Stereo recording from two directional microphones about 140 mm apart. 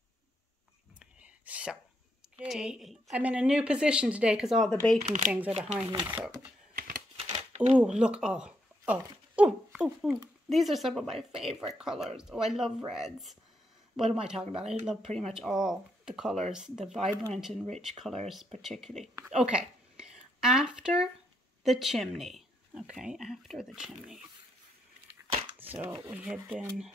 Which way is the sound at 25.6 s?
15° right (ahead or behind).